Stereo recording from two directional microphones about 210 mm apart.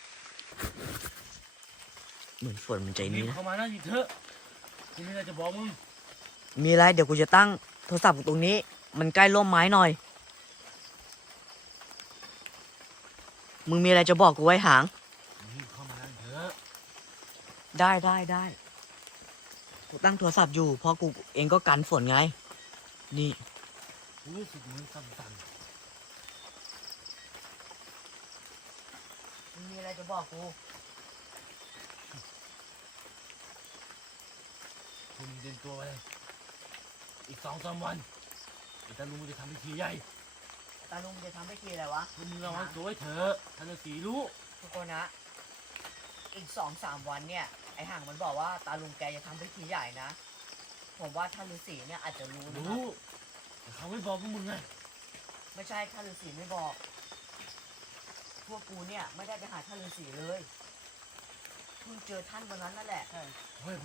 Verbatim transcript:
เหมือนฝนมันใจนี้นะเข้ามานะหยิบเถอะทีนี้เราจะบอกมึงมีอะไรเดี๋ยวกูจะตั้งโทรศัพท์ตรงนี้มันใกล้ร่มไม้หน่อยมึงมีอะไรจะบอกกูไว้หางเข้ามานะเถอะได้ได้ได้กูตั้งโทรศัพท์อยู่เพราะกูเองก็กันฝนไงนี่รู้สึกเหมือนสั่นๆมึงมีอะไรจะบอกกูคุณเดินตัวไปเลยอีกสองสามวันตาลุงจะทำพิธีใหญ่ตาลุงจะทำพิธีอะไรวะคุณระวังตัวไว้เถอะท่านฤาษีรู้ทุกคนนะอีกสองสามวันเนี่ยไอ้ห่างมันบอกว่าตาลุงแกจะทำพิธีใหญ่นะผมว่าท่านฤาษีเนี่ยอาจจะรู้นะรู้แต่เขาไม่บอกพวกมึงไงไม่ใช่ท่านฤาษีไม่บอกพวกกูเนี่ยไม่ได้ไปหาท่านฤาษีเลยเพิ่งเจอท่านวันนั้นนั่นแหละ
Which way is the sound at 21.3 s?
30° left (ahead or behind).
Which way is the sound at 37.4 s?
Centre (ahead or behind).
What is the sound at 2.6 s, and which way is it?
Speech, 5° left (ahead or behind).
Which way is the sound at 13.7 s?
5° left (ahead or behind).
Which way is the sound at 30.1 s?
Centre (ahead or behind).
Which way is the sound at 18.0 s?
40° left (ahead or behind).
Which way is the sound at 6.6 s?
15° left (ahead or behind).